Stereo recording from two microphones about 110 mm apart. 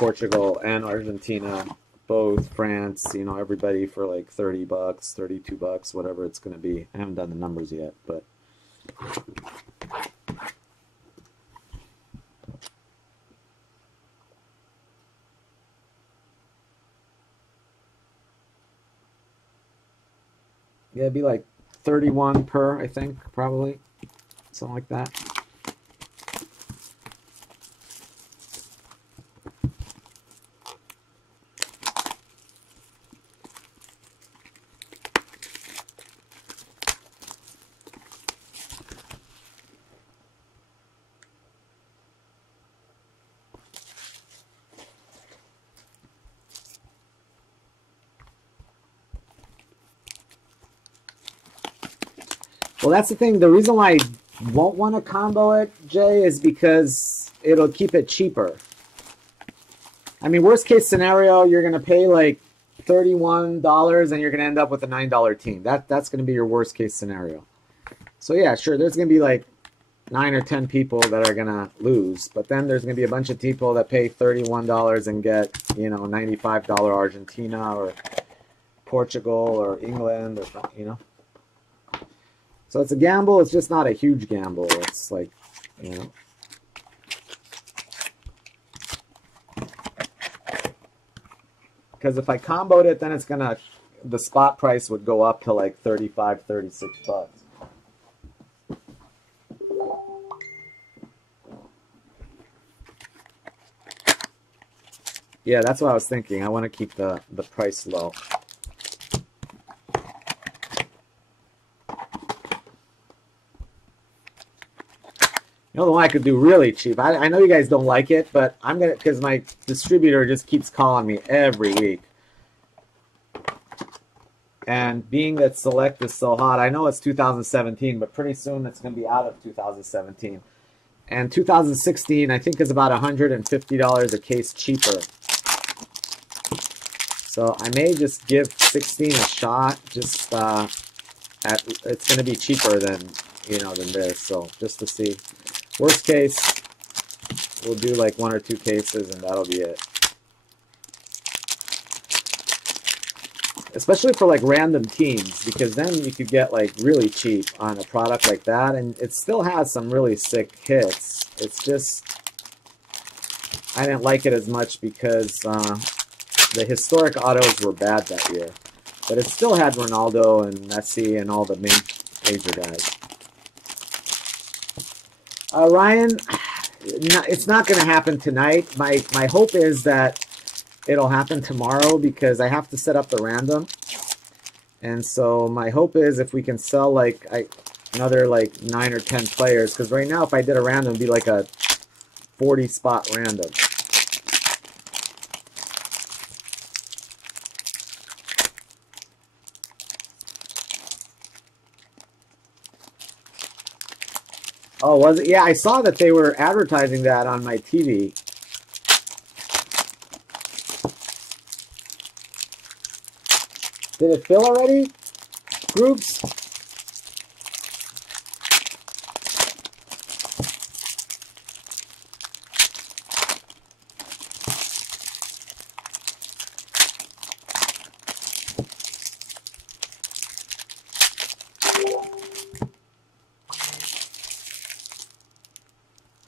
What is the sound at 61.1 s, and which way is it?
Speech, 30° right (ahead or behind).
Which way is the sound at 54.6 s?
30° right (ahead or behind).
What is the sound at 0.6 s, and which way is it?
Speech, 15° right (ahead or behind).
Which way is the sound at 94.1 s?
15° right (ahead or behind).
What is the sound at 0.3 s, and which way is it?
Speech, centre (ahead or behind).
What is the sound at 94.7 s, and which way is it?
Speech, 5° right (ahead or behind).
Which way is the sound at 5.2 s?
15° right (ahead or behind).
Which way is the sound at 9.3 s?
Centre (ahead or behind).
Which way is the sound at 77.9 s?
15° left (ahead or behind).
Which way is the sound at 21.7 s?
5° right (ahead or behind).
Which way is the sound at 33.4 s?
Centre (ahead or behind).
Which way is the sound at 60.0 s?
15° right (ahead or behind).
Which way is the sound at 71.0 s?
Centre (ahead or behind).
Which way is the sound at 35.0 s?
Centre (ahead or behind).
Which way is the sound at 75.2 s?
15° right (ahead or behind).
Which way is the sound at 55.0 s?
15° right (ahead or behind).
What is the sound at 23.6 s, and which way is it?
Crumpling, 5° right (ahead or behind).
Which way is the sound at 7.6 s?
25° right (ahead or behind).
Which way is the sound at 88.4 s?
5° right (ahead or behind).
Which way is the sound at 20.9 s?
20° right (ahead or behind).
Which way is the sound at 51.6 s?
5° left (ahead or behind).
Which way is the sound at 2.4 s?
20° right (ahead or behind).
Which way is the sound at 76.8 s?
Centre (ahead or behind).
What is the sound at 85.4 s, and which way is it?
Biting, 5° right (ahead or behind).